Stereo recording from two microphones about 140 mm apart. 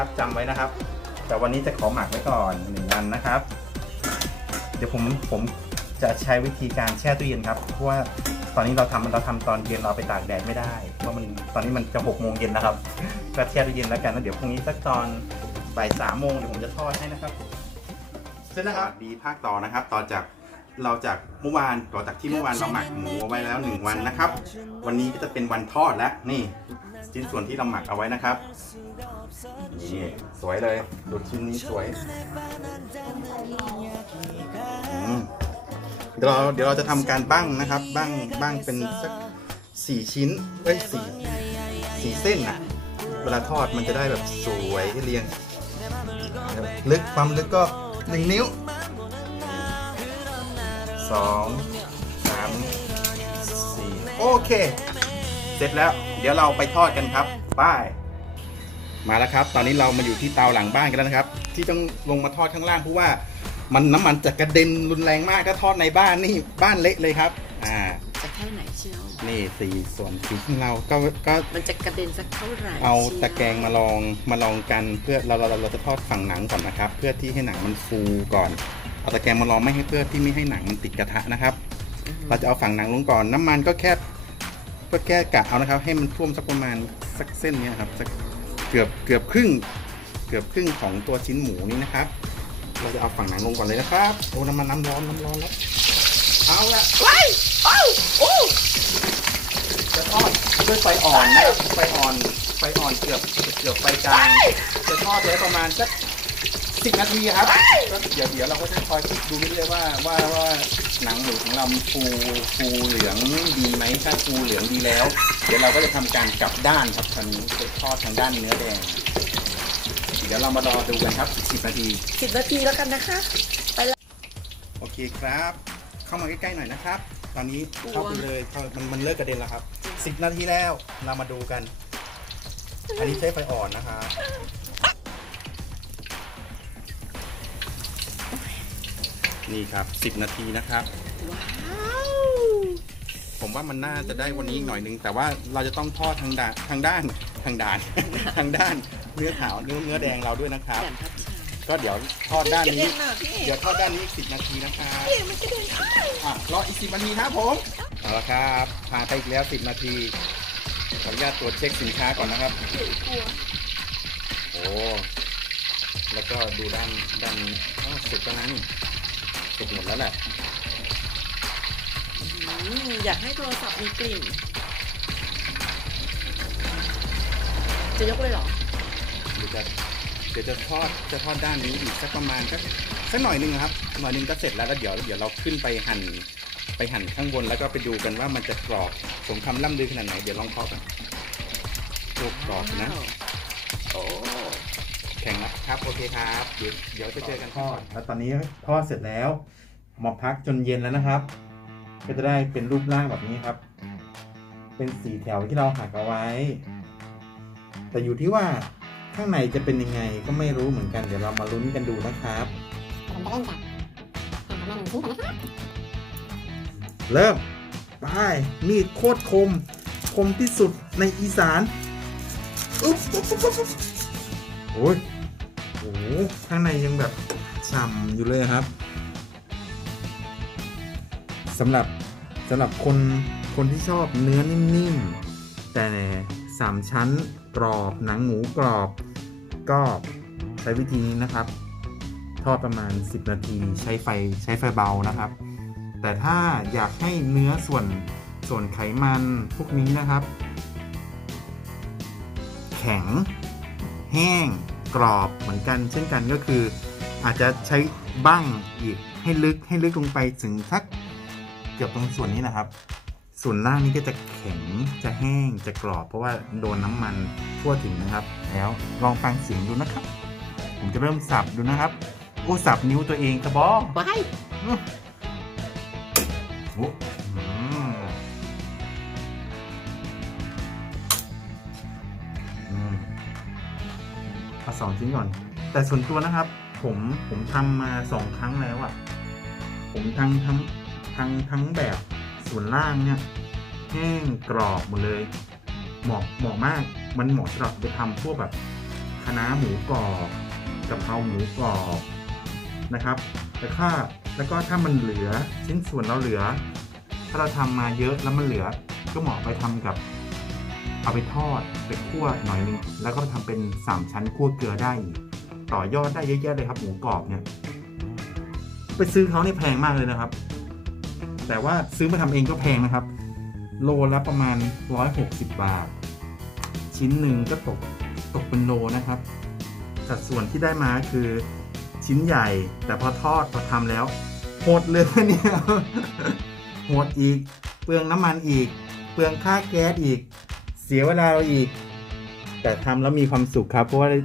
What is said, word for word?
จำไว้นะครับแต่วันนี้จะขอหมักไว้ก่อนหนึ่งวันนะครับเดี๋ยวผมผมจะใช้วิธีการแช่ตู้เย็นครับเพราะว่าตอนนี้เราทำเราทำตอนเย็นเราไปตากแดดไม่ได้เพราะมันตอนนี้มันจะหกโมงเย็นนะครับก็แช่ตู้เย็นแล้วกันแล้วเดี๋ยวพรุ่งนี้สักตอนบ่ายสามโมงเดี๋ยวผมจะทอดให้นะครับเสร็จแล้วครับดีภาคต่อนะครับต่อจากเราจากเมื่อวานต่อจากที่เมื่อวานเราหมักหมูไว้แล้วหนึ่งวันนะครับวันนี้ก็จะเป็นวันทอดแล้วนี่ชิ้นส่วนที่เราหมักเอาไว้นะครับนี่สวยเลยดูชิ้นนี้สวยเดี๋ยวเราเดี๋ยวเราจะทำการบั้งนะครับบั้งบั้งเป็นสักสี่ชิ้นเอ้ยสี่สี่เส้นน่ะเวลาทอดมันจะได้แบบสวยเรียงลึกความลึกก็หนึ่งนิ้วสองสามสี่โอเคเสร็จแล้วเดี๋ยวเราไปทอดกันครับไปมาแล้วครับตอนนี้เรามาอยู่ที่เตาหลังบ้านกันแล้วนะครับที่ต้องลงมาทอดข้างล่างเพราะว่ามันน้ำมันจะกระเด็นรุนแรงมากถ้าทอดในบ้านนี่บ้านเละเลยครับอ่าจะเท่าไหนเชียวนี่สี่ส่วนสี่ของเราก็ก็มันจะกระเด็นสักเท่าไหร่เอาตะแกรงมาลองมาลองกันเพื่อเราเราเราจะทอดฝั่งหนังก่อนนะครับเพื่อที่ให้หนังมันฟูก่อนเอาตะแกรงมาลองไม่ให้เพื่อที่ไม่ให้หนังมันติดกระทะนะครับเราจะเอาฝั่งหนังลงก่อนน้ำมันก็แค่ก็แค่กะเอานะครับให้มันท่วมสักประมาณสักเส้นนี้ครับสักเกือบเกือบครึ่งเกือบครึ่งของตัวชิ้นหมูนี้นะครับเราจะเอาฝั่งหนังลงก่อนเลยนะครับโอ้น้ำมันน้ำร้อนน้ำร้อนแล้วเอาละไว้โอ้โอ้จะทอดด้วยไฟอ่อนนะครับไฟอ่อนไฟอ่อนเกือบเกือบไฟกลางจะทอดไว้ประมาณสักสิบนาทีครับเดี๋ยวเดี๋ยวเราก็จะคอยคิดดูเรื่อยๆว่าว่าว่าหนังหมูของเรามีฟูฟูเหลืองดีไหมถ้าฟูเหลืองดีแล้วเดี๋ยวเราก็จะทำการกลับด้านครับตอนนี้จะทอดทางด้านเนื้อแดงเดี๋ยวเรามารอดูกันครับสิบนาทีสิบนาทีแล้วกันนะคะไปละโอเคครับเข้ามาใกล้ๆหน่อยนะครับตอนนี้เข้าไปเลยมันมันเลิกกระเด็นแล้วครับสิบนาทีแล้วเรามาดูกันอันนี้ใช้ไฟอ่อนนะครับนี่ครับสิบนาทีนะครับว้าวผมว่ามันน่าจะได้วันนี้อีกหน่อยนึงแต่ว่าเราจะต้องทอดทางด้านทางด้านทางด้านทางด้านเนื้อขาวเนื้อเนื้อแดงเราด้วยนะครับก็เดี๋ยวทอดด้านนี้เดี๋ยวทอดด้านนี้อีกสิบนาทีนะครับอ่ะรออีกสิบนาทีครับผมเอาละครับผ่านไปอีกแล้วสิบนาทีขออนุญาตตรวจเช็คสินค้าก่อนนะครับโอ้แล้วก็ดูด้านด้านนี้สุดแล้วนะนี่สุดหมดแล้วแหละอยากให้โทรศัพท์มีกลิ่นจะยกเลยเหรอเดี๋ยวจะเดี๋ยวจะทอดจะทอดด้านนี้อีกสักประมาณสักสักหน่อยนึงครับหน่อยนึงก็เสร็จแล้วแล้วเดี๋ยวเดี๋ยวเราขึ้นไปหั่น ไปหั่นข้างบนแล้วก็ไปดูกันว่ามันจะกรอบสมคำล่ำลือขนาดไหนเดี๋ยวลองเคาะกันโอ้กรอบนะโอ้แข็งแล้วครับโอเคครับเดี๋ยวเดี๋ยวจะเจอกันทอดแล้วตอนนี้ทอดเสร็จแล้วมาพักจนเย็นแล้วนะครับก็จะได้เป็นรูปร่างแบบนี้ครับเป็นสีแถวที่เราหักเอาไว้แต่อยู่ที่ว่าข้างในจะเป็นยังไงก็ไม่รู้เหมือนกันเดี๋ยวเรามาลุ้นกันดูนะครับผมจะเริ่มจากหั่นประมาณหนึ่งชิ้นก่อนนะครับเริ่มไปมีดโคตรคมคมที่สุดในอีสานอุ๊บอุ๊บอุ๊บอุ๊บโอ้ยโอ้ข้างในยังแบบฉ่ำอยู่เลยครับสำหรับสำหรับคนคนที่ชอบเนื้อนิ่มๆแต่สามชั้นกรอบหนังหมูกรอบก็ใช้วิธีนี้นะครับทอดประมาณสิบนาทีใช้ไฟใช้ไฟเบานะครับแต่ถ้าอยากให้เนื้อส่วนส่วนไขมันพวกนี้นะครับแข็งแห้งกรอบเหมือนกันเช่นกันก็คืออาจจะใช้บั้งอีกให้ลึกให้ลึกลงไปถึงสักเกือบตรงส่วนนี้นะครับส่วนล่างนี้ก็จะแข็งจะแห้งจะกรอบเพราะว่าโดนน้ำมันทั่วถึงนะครับแล้วลองฟังเสียงดูนะครับผมจะเริ่มสับดูนะครับโอ้สับนิ้วตัวเองกระบอกไปโอ้เอาสองชิ้นก่อนแต่ส่วนตัวนะครับผมผมทำมาสองครั้งแล้วอ่ะผมทั้งทั้งทั้งทั้งแบบส่วนล่างเนี่ยแห้งกรอบหมดเลยเหมาะเหมาะมากมันเหมาะสำหรับไปทำพวกแบบคะน้าหมูกรอบกะเพราหมูกรอบนะครับแต่ถ้าแล้วก็ถ้ามันเหลือชิ้นส่วนเราเหลือถ้าเราทำมาเยอะแล้วมันเหลือก็เหมาะไปทำกับเอาไปทอดไปคั่วหน่อยนึงแล้วก็ทำเป็นสามชั้นคั่วเกลือได้ต่อยอดได้เยอะแยะเลยครับหมูกรอบเนี่ยไปซื้อเขานี่แพงมากเลยนะครับแต่ว่าซื้อมาทำเองก็แพงนะครับโลละประมาณหนึ่งร้อยหกสิบบาทชิ้นหนึ่งก็ตกตกเป็นโลนะครับสัดส่วนที่ได้มาคือชิ้นใหญ่แต่พอทอดพอทำแล้วโหดเลยเนี่ยโหดอีกเปลืองน้ำมันอีกเปลืองค่าแก๊สอีกเสียเวลาเราอีกแต่ทำแล้วมีความสุขครับเพราะว่า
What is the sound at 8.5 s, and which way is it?
Speech, 15° left (ahead or behind).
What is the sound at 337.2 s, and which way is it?
Speech, 20° left (ahead or behind).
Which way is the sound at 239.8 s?
Centre (ahead or behind).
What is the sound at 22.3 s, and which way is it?
Speech, centre (ahead or behind).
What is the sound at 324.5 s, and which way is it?
Speech, centre (ahead or behind).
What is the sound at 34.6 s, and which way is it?
Speech, centre (ahead or behind).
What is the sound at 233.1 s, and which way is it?
Speech, centre (ahead or behind).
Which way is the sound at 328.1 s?
Centre (ahead or behind).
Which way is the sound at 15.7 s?
5° left (ahead or behind).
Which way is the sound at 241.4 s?
30° left (ahead or behind).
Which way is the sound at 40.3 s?
5° right (ahead or behind).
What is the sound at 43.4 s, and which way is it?
Speech, centre (ahead or behind).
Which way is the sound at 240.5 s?
Centre (ahead or behind).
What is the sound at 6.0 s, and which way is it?
Speech, 10° left (ahead or behind).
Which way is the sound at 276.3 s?
Centre (ahead or behind).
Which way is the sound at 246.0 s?
35° left (ahead or behind).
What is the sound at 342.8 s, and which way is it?
Speech, 25° left (ahead or behind).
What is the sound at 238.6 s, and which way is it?
Speech, 25° left (ahead or behind).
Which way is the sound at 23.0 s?
Centre (ahead or behind).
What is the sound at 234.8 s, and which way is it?
Music, centre (ahead or behind).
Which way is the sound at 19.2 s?
5° left (ahead or behind).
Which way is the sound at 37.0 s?
20° left (ahead or behind).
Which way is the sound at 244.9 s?
Centre (ahead or behind).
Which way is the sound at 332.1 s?
15° left (ahead or behind).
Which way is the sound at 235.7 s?
30° left (ahead or behind).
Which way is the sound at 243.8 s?
30° left (ahead or behind).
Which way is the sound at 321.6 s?
40° left (ahead or behind).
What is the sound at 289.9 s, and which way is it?
Speech, centre (ahead or behind).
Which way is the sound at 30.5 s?
Centre (ahead or behind).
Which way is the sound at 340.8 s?
25° left (ahead or behind).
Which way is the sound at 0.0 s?
Centre (ahead or behind).